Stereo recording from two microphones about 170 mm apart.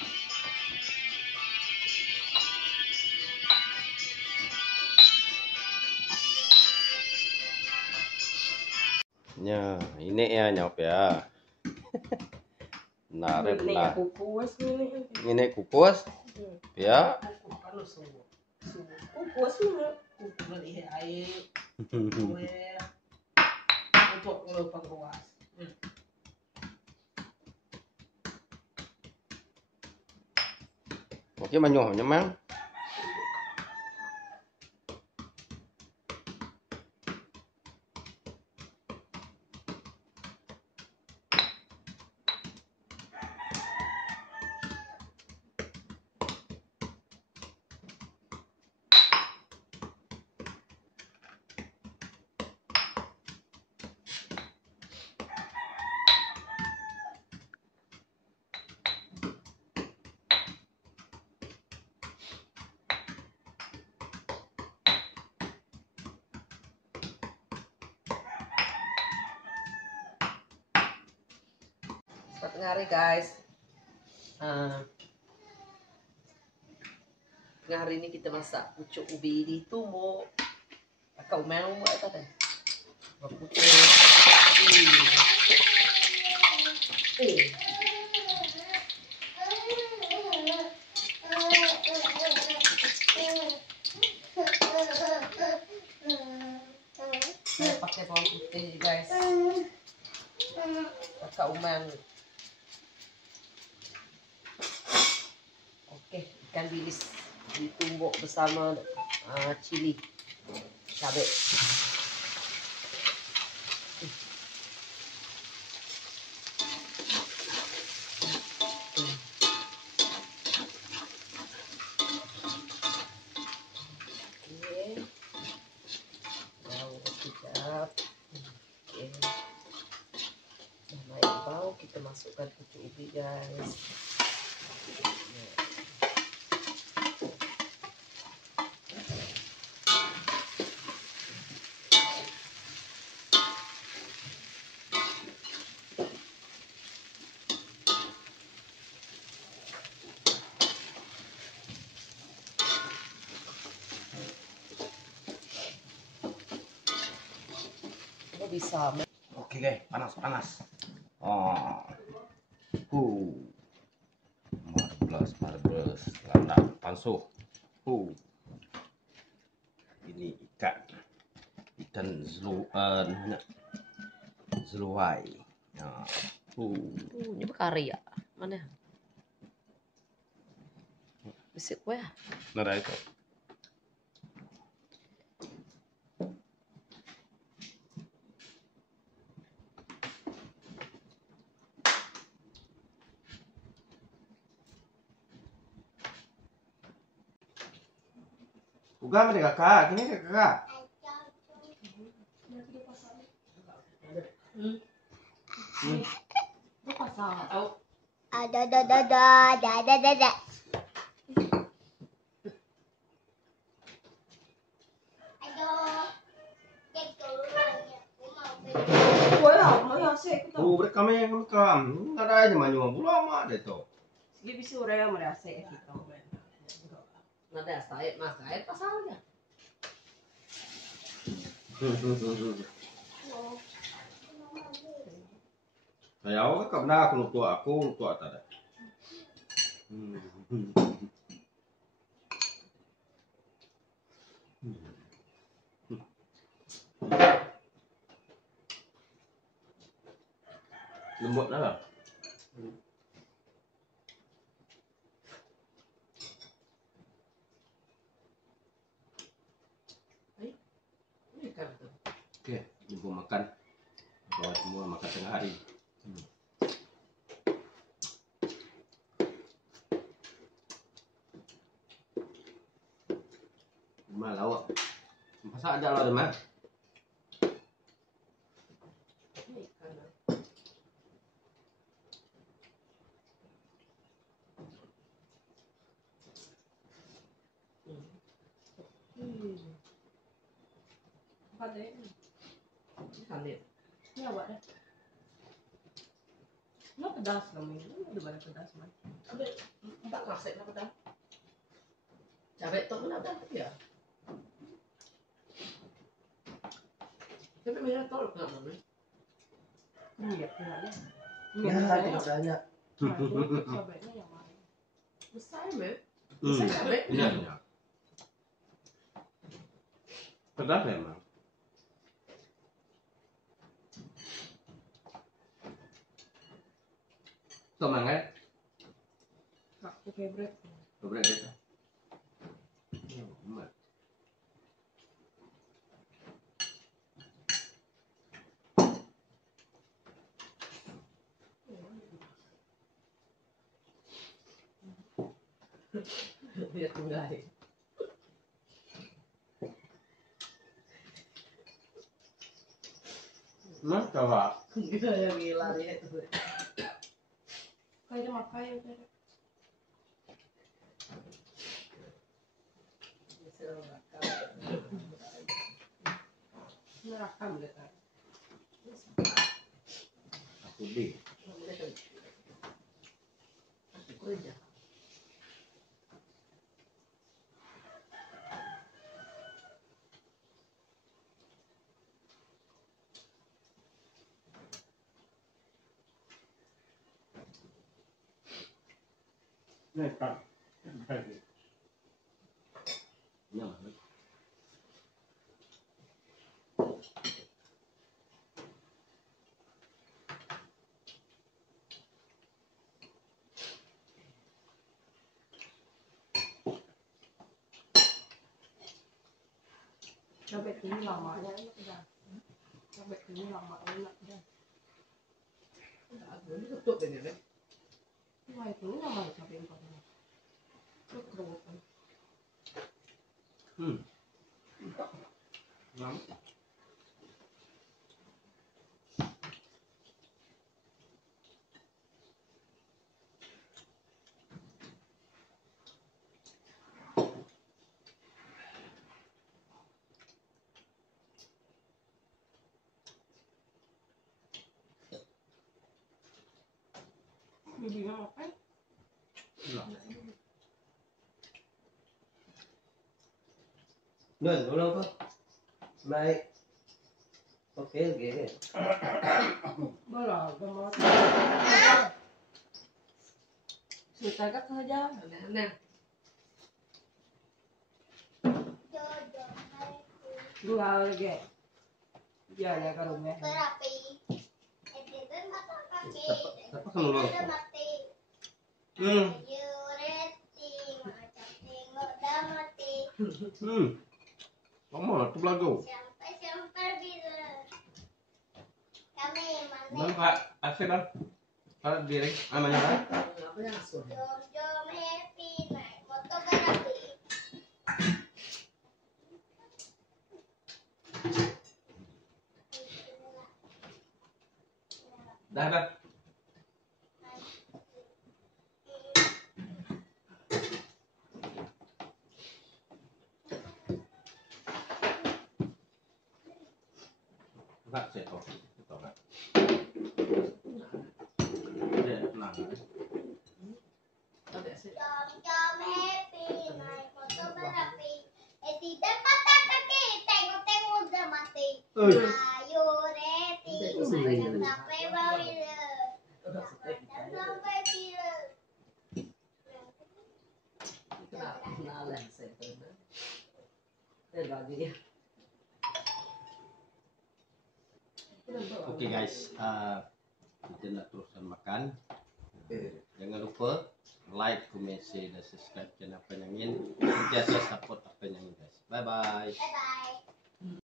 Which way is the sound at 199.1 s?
20° right (ahead or behind).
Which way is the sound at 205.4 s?
20° left (ahead or behind).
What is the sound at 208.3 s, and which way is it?
Child singing, 10° left (ahead or behind).